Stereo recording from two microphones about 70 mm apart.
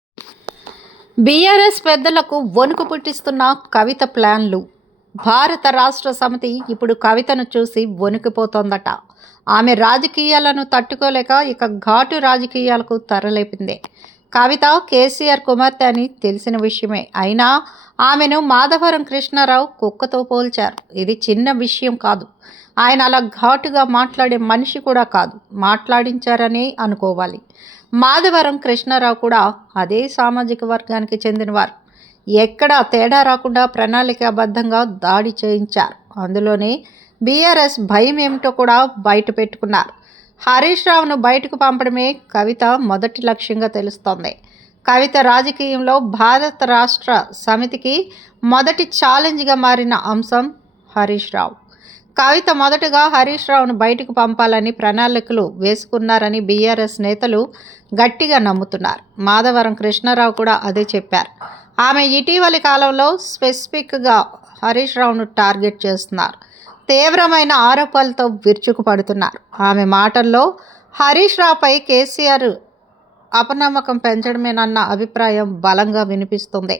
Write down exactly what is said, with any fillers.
BRS పెద్దలకు వణుకు పుట్టిస్తున్న కవిత ప్లాన్లు. భారత రాష్ట్ర సమితి ఇప్పుడు కవితను చూసి వణుకుపోతోందట. ఆమె రాజకీయాలను తట్టుకోలేక ఇక ఘాటు రాజకీయాలకు తరలేపింది. కవిత కేసీఆర్ కుమార్తె అని తెలిసిన విషయమే. అయినా ఆమెను మాధవరం కృష్ణారావు కుక్కతో పోల్చారు. ఇది చిన్న విషయం కాదు. ఆయన అలా ఘాటుగా మాట్లాడే మనిషి కూడా కాదు. మాట్లాడించారనే అనుకోవాలి. మాధవరం కృష్ణారావు కూడా అదే సామాజిక వర్గానికి చెందినవారు. ఎక్కడా తేడా రాకుండా ప్రణాళికాబద్ధంగా దాడి చేయించారు. అందులోనే బీఆర్ఎస్ భయం ఏమిటో కూడా బయట పెట్టుకున్నారు. హరీష్ రావును బయటకు పంపడమే కవిత మొదటి లక్ష్యంగా తెలుస్తోంది. కవిత రాజకీయంలో భారత రాష్ట్ర సమితికి మొదటి ఛాలెంజ్గా మారిన అంశం హరీష్ రావు. కవిత మొదటగా హరీష్ రావును బయటకు పంపాలని ప్రణాళికలు వేసుకున్నారని బీఆర్ఎస్ నేతలు గట్టిగా నమ్ముతున్నారు. మాధవరం కృష్ణారావు కూడా అదే చెప్పారు. ఆమె ఇటీవలి కాలంలో స్పెసిఫిక్గా హరీష్ రావును టార్గెట్ చేస్తున్నారు. తీవ్రమైన ఆరోపణలతో విరుచుకుపడుతున్నారు. ఆమె మాటల్లో హరీష్ రావుపై కేసీఆర్ అపనమ్మకం పెంచడమేనన్న అభిప్రాయం బలంగా వినిపిస్తుంది.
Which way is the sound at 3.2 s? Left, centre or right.
Right.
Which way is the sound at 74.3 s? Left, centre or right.
Right.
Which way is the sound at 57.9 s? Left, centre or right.
Right.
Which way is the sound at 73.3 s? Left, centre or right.
Right.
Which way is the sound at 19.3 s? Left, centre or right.
Right.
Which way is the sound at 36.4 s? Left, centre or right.
Right.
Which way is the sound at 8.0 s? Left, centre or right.
Right.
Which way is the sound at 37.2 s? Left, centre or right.
Right.